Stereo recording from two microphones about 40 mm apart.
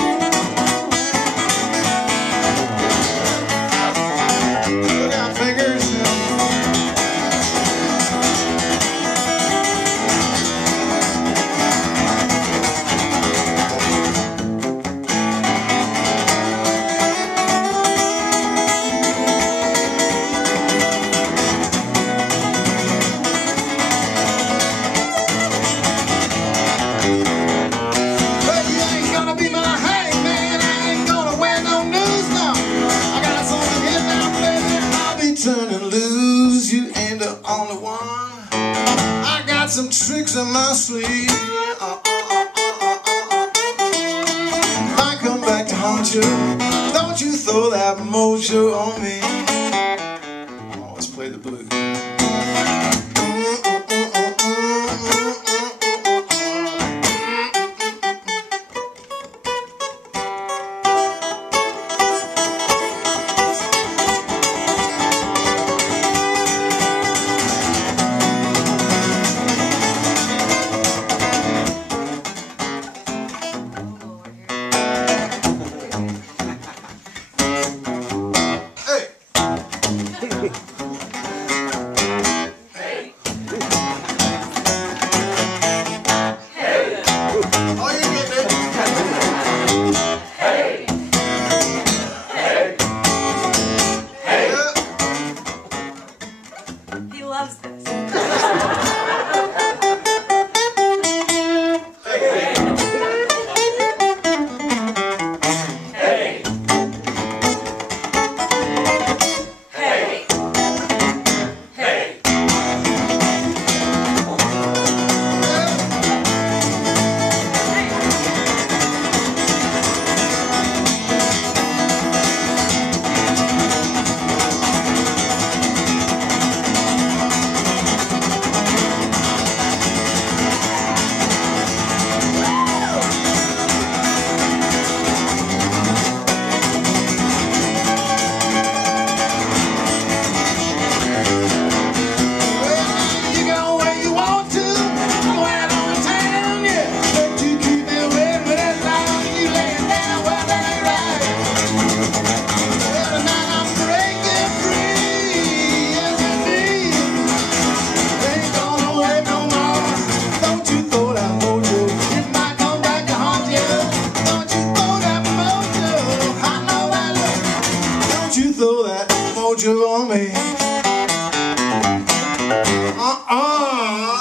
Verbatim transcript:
Some tricks on my sleeve. uh, uh, uh, uh, uh, uh. Might come back to haunt you. Don't you throw that mojo on me. Oh, let's play the blues. Throw that mojo on me. Uh-uh.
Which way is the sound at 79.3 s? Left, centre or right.
Centre.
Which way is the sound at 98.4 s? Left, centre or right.
Centre.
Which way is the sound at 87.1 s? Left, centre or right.
Centre.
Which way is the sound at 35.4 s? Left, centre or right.
Centre.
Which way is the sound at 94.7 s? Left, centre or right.
Centre.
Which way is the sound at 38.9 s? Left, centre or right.
Centre.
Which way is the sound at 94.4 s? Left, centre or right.
Centre.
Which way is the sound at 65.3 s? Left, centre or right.
Centre.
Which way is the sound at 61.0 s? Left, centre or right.
Left.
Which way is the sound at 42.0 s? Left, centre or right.
Centre.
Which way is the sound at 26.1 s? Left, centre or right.
Centre.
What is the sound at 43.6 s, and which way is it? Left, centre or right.
Music, centre.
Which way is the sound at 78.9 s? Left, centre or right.
Centre.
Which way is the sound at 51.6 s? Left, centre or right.
Centre.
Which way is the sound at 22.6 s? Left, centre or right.
Centre.